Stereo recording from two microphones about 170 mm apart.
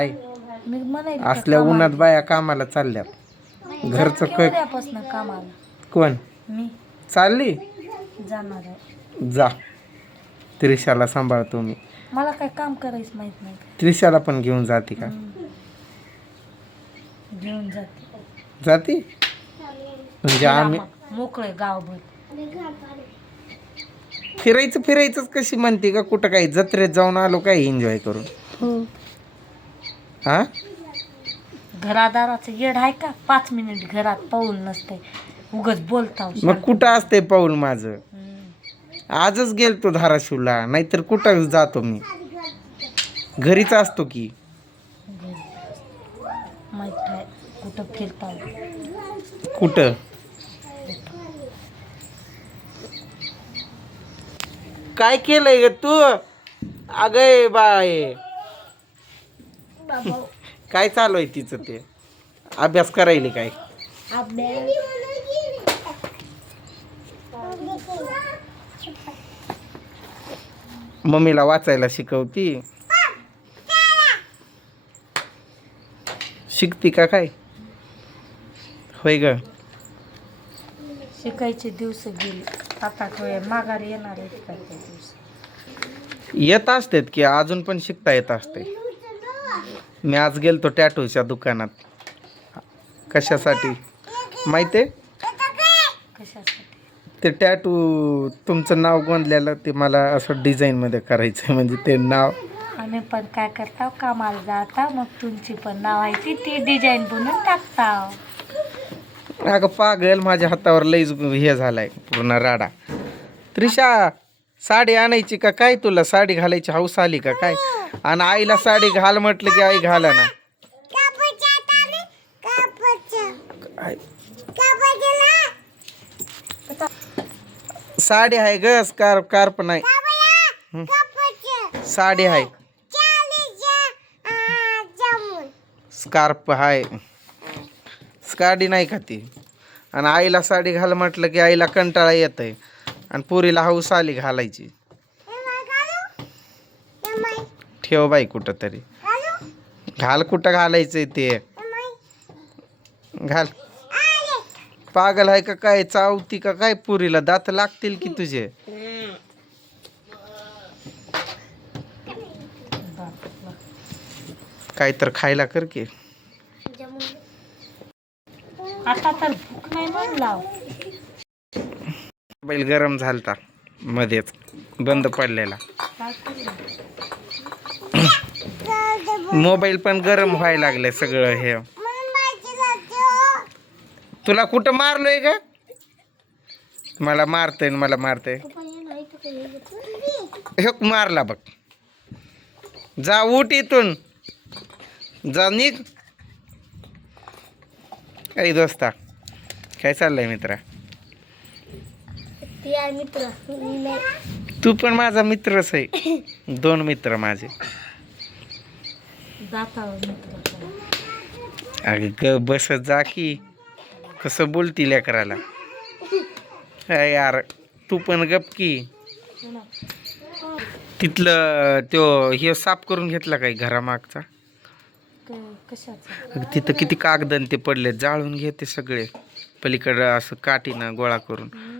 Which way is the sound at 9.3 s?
10° left (ahead or behind).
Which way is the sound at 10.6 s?
10° left (ahead or behind).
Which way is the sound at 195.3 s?
5° left (ahead or behind).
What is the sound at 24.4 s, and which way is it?
Speech, 10° left (ahead or behind).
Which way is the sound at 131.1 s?
25° right (ahead or behind).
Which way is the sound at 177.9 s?
5° right (ahead or behind).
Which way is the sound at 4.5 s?
10° right (ahead or behind).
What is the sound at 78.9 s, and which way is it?
Speech, 5° left (ahead or behind).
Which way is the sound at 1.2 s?
10° left (ahead or behind).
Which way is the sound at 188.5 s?
30° right (ahead or behind).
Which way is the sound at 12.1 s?
5° right (ahead or behind).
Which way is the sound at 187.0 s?
5° right (ahead or behind).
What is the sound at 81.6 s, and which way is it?
Speech, centre (ahead or behind).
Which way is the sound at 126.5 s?
10° right (ahead or behind).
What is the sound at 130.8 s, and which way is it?
A child's voice, 20° right (ahead or behind).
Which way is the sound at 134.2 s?
5° right (ahead or behind).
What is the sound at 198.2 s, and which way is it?
Speech, 5° right (ahead or behind).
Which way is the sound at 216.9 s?
15° right (ahead or behind).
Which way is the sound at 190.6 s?
Centre (ahead or behind).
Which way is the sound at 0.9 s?
10° right (ahead or behind).